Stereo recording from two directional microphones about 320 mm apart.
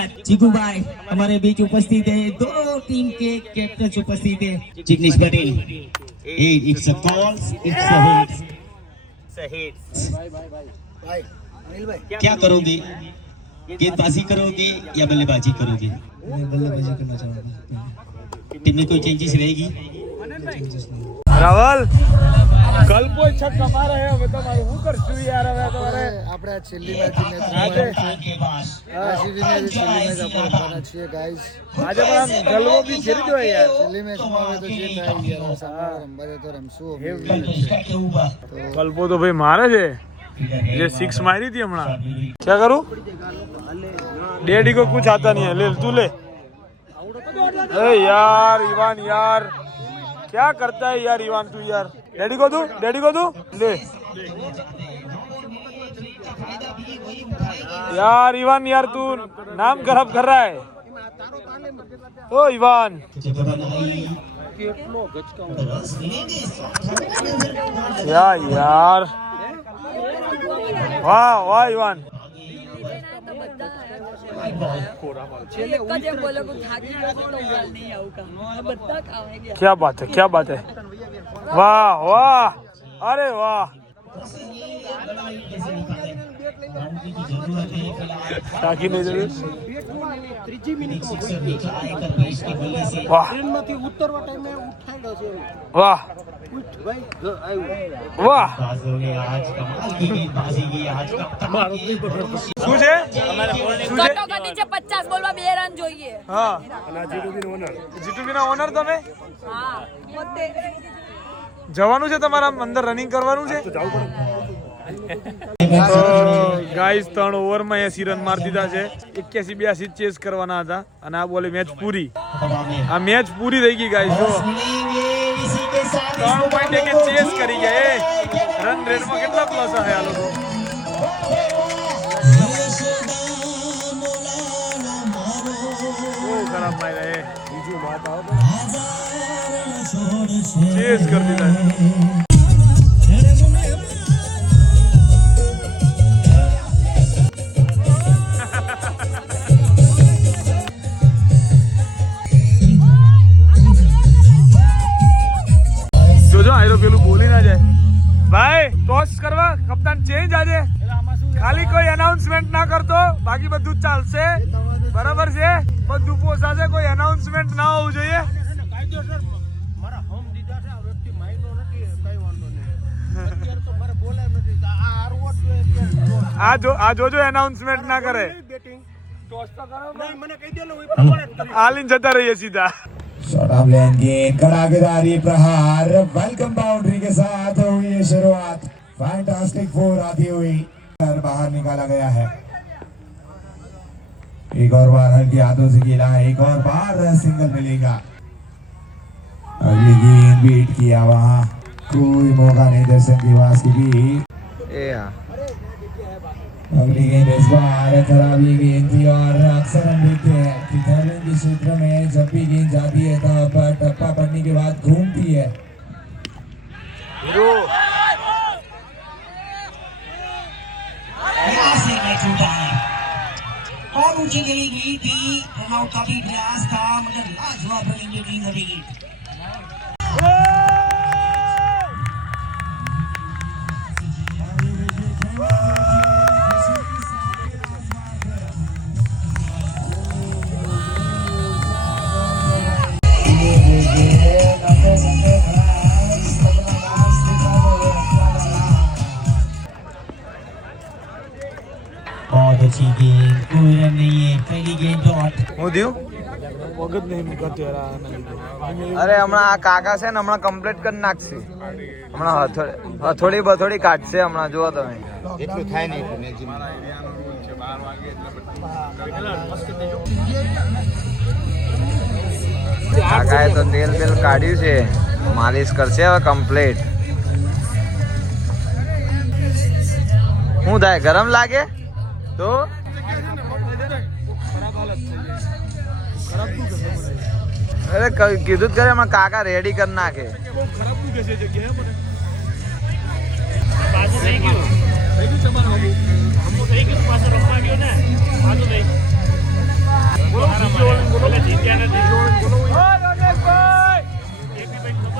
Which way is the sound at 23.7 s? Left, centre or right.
Centre.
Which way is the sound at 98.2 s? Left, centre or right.
Centre.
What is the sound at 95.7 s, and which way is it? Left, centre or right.
Speech, centre.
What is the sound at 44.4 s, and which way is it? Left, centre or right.
Speech, centre.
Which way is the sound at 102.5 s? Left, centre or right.
Centre.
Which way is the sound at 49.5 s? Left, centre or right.
Right.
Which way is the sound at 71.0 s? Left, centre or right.
Centre.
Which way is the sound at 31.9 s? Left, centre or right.
Centre.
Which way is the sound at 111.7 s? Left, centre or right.
Centre.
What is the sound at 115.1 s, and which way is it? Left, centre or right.
Speech, centre.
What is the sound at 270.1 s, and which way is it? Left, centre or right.
Speech, right.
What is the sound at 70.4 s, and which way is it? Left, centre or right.
Music, right.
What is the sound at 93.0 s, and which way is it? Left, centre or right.
Speech, centre.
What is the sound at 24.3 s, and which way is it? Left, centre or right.
A man's voice, centre.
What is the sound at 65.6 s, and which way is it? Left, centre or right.
A man's voice, centre.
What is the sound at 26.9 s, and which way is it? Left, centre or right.
A man's voice, centre.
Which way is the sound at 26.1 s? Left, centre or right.
Centre.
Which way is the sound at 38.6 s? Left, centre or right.
Right.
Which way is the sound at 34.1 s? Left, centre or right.
Left.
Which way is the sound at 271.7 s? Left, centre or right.
Right.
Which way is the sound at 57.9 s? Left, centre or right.
Centre.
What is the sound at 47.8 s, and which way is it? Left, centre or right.
Speech, centre.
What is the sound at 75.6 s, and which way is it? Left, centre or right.
Speech, right.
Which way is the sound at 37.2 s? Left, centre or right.
Centre.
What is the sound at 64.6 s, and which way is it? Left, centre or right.
Speech, right.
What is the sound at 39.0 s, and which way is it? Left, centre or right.
Speech, centre.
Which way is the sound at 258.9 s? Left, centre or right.
Centre.